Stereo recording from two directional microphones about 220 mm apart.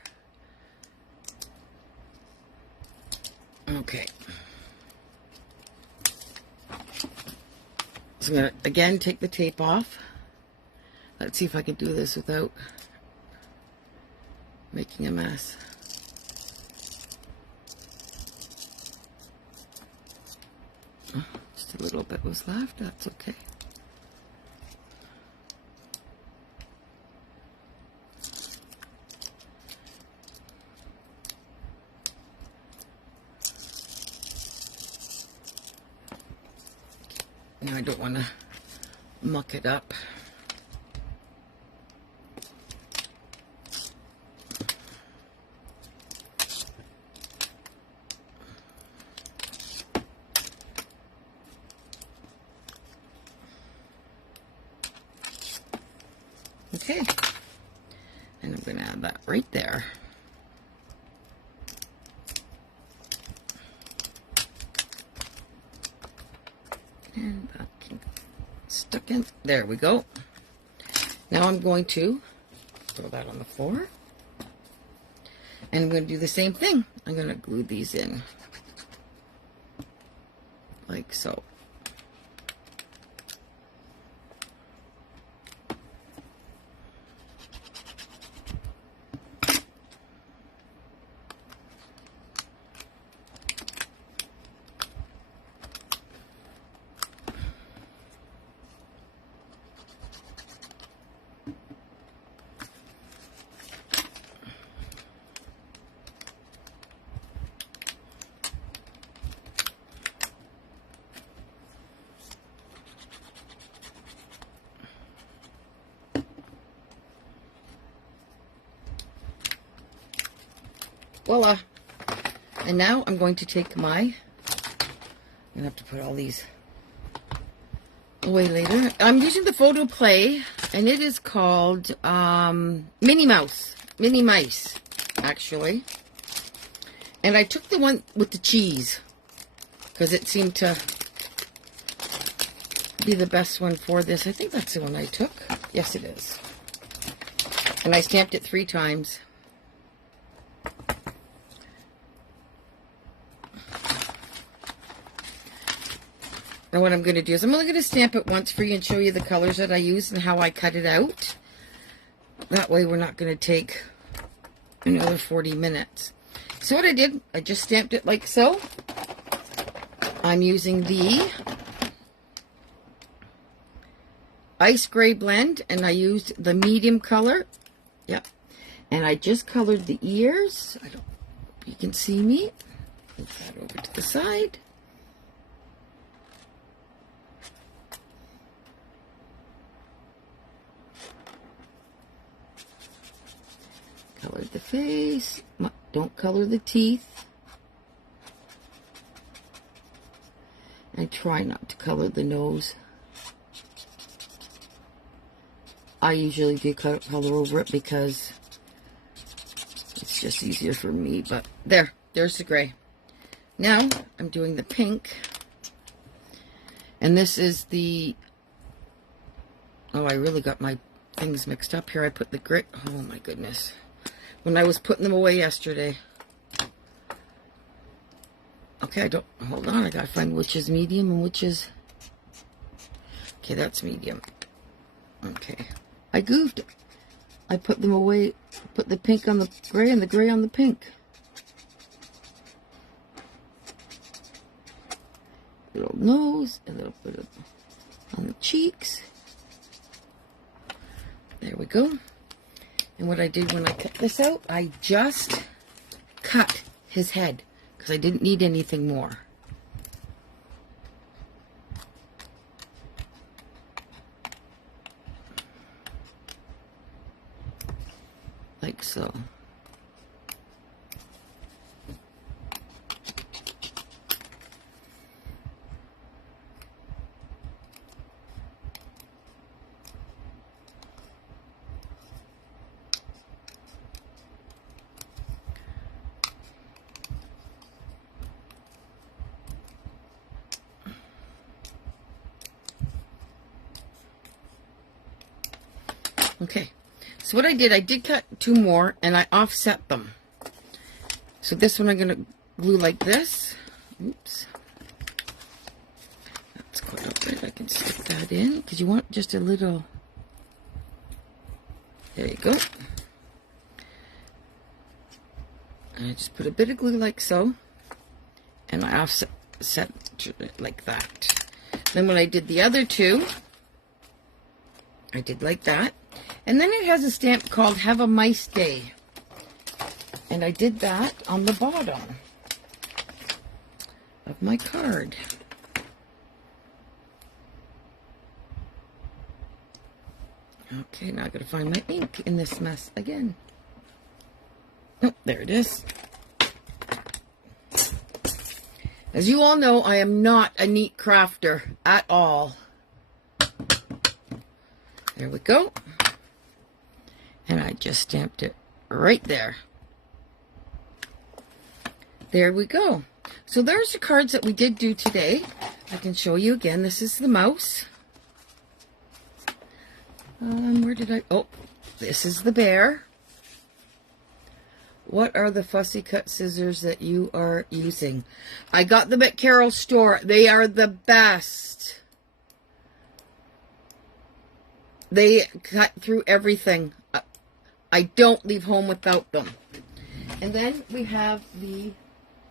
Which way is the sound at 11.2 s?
50° right (ahead or behind).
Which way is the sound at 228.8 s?
50° right (ahead or behind).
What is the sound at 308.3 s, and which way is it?
Speech, 50° right (ahead or behind).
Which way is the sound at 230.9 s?
50° right (ahead or behind).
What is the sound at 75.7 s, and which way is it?
Speech, 45° right (ahead or behind).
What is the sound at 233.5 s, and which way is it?
Speech, 50° right (ahead or behind).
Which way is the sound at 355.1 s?
50° right (ahead or behind).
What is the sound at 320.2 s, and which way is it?
Speech, 50° right (ahead or behind).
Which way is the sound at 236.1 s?
45° right (ahead or behind).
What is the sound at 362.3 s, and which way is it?
Speech, 55° right (ahead or behind).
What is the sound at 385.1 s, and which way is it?
Speech, 50° right (ahead or behind).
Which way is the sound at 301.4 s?
50° right (ahead or behind).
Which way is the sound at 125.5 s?
45° right (ahead or behind).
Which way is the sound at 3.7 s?
50° right (ahead or behind).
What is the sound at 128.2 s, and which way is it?
Speech, 50° right (ahead or behind).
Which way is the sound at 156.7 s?
50° right (ahead or behind).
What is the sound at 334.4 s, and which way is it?
Speech, 45° right (ahead or behind).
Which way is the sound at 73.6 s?
45° right (ahead or behind).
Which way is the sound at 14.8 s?
50° right (ahead or behind).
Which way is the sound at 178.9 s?
40° right (ahead or behind).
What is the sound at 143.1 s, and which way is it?
Speech, 50° right (ahead or behind).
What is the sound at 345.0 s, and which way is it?
Speech, 45° right (ahead or behind).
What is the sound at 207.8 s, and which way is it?
Speech, 45° right (ahead or behind).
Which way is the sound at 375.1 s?
50° right (ahead or behind).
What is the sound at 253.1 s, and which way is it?
Speech, 50° right (ahead or behind).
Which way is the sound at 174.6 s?
50° right (ahead or behind).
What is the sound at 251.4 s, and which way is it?
Speech, 55° right (ahead or behind).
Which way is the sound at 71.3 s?
50° right (ahead or behind).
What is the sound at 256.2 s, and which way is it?
Speech, 55° right (ahead or behind).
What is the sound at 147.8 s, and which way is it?
Speech, 55° right (ahead or behind).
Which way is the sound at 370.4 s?
50° right (ahead or behind).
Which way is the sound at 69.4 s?
55° right (ahead or behind).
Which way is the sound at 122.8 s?
45° right (ahead or behind).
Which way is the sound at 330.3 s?
45° right (ahead or behind).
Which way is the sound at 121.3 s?
50° right (ahead or behind).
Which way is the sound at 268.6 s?
50° right (ahead or behind).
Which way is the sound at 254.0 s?
45° right (ahead or behind).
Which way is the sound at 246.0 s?
40° right (ahead or behind).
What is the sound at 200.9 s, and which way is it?
Speech, 35° right (ahead or behind).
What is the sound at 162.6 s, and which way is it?
Speech, 55° right (ahead or behind).